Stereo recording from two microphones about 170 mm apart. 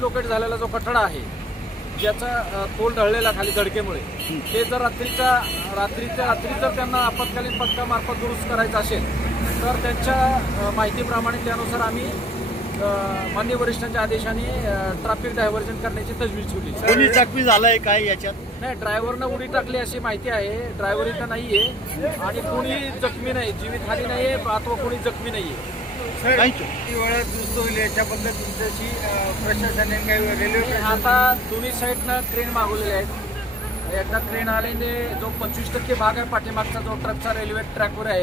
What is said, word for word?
Locate झालेला जो कठडा आहे ज्याचा तोल ढळलेला खाली धडकेमुळे ते जर रात्रीच्या रात्रीच्या रात्री जर त्यांना आपत्कालीन पथकामार्फत दुरुस्त करायचं असेल तर त्यांच्या माहितीप्रमाणे त्यानुसार आम्ही माननीय वरिष्ठांच्या आदेशाने ट्रॅफिक डायव्हर्जन करण्याची तजवीज केली. कोणी जखमी झालाय काय याच्यात? नाही, ड्रायव्हरनं उडी टाकली अशी माहिती आहे. ड्रायव्हर इथं नाहीये आणि कोणी जखमी नाही, जीवितहानी नाहीये अथवा कोणी जखमी नाहीये. किती वेळात दुरुस्त होईल याच्याबद्दल तुमच्याशी प्रशासनाने काही रेल्वे आता दोन्ही साईडनं ट्रेन मागवलेले आहेत. एकदा ट्रेन आल्याने जो पंचवीस टक्के भाग आहे पाठीमागचा जो ट्रकचा रेल्वे ट्रॅकवर आहे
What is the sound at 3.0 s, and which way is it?
Speech, centre (ahead or behind).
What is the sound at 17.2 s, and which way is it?
Speech, 45° left (ahead or behind).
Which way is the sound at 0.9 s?
Centre (ahead or behind).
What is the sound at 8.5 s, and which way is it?
Speech, 5° left (ahead or behind).